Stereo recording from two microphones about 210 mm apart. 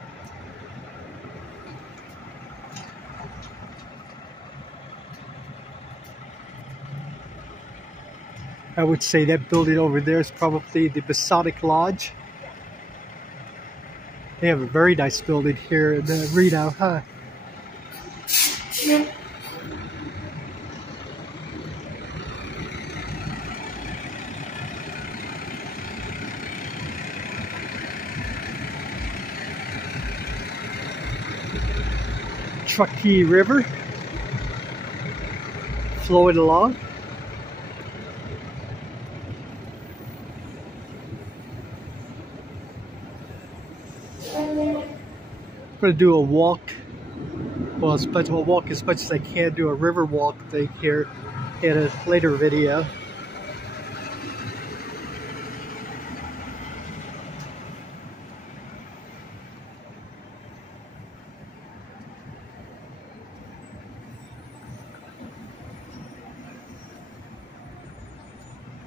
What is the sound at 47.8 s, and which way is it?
Speech, 20° right (ahead or behind).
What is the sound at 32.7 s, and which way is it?
Speech, 10° right (ahead or behind).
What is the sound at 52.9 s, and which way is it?
Vehicle, 55° left (ahead or behind).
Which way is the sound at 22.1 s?
60° left (ahead or behind).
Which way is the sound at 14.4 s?
5° right (ahead or behind).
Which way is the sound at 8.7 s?
10° right (ahead or behind).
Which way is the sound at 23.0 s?
45° left (ahead or behind).